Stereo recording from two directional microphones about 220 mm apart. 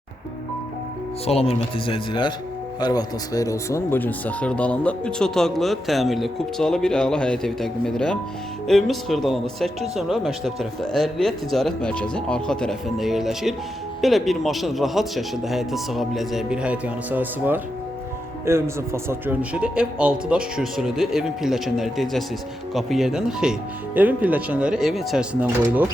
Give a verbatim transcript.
Salam hörmətli izləyicilər, hər vaxtınız xeyir olsun. Bugün sizə Xırdalanda üç otaqlı, təmirli, kubcalı bir əla həyət evi təqdim edirəm. Evimiz Xırdalanda səkkiz nömrə məktəb tərəfdə Ərriyə Ticarət Mərkəzinin arxa tərəfində yerləşir. Belə bir maşın rahat şəkildə həyətə sığa biləcəyi bir həyət yanı sahəsi var. Evimizin fasad görünüşüdür. Ev altı daş kürsülüdür. Evin pilləkənləri deyəcəksiniz, qapı yerdən xeyr. Evin pilləkənləri evin içərisindən qoyulub.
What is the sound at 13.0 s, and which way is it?
Music, centre (ahead or behind).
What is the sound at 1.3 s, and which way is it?
Speech, 25° left (ahead or behind).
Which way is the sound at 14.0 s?
Centre (ahead or behind).